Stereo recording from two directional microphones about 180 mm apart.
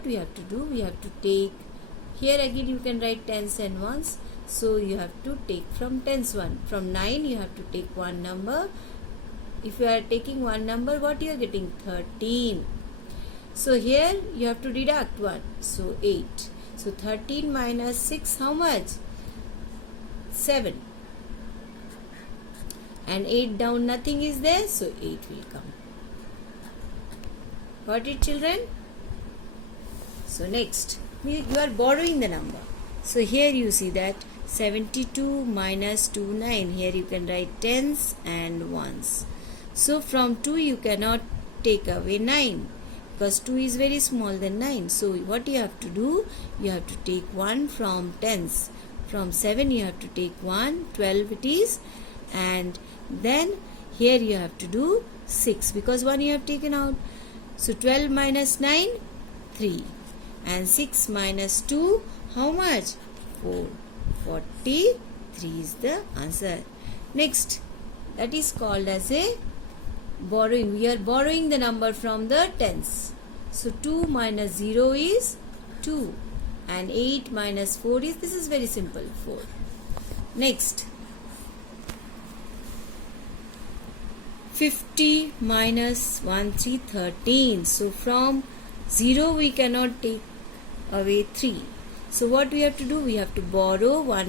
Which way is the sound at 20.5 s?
80° left.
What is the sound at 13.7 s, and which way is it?
A woman's voice, 80° left.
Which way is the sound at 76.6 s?
90° left.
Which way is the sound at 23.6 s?
75° left (ahead or behind).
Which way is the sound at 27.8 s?
75° left (ahead or behind).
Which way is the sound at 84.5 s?
70° left (ahead or behind).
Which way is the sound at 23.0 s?
75° left (ahead or behind).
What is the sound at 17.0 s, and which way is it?
A woman's voice, 80° left.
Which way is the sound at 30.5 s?
80° left.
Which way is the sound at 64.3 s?
75° left (ahead or behind).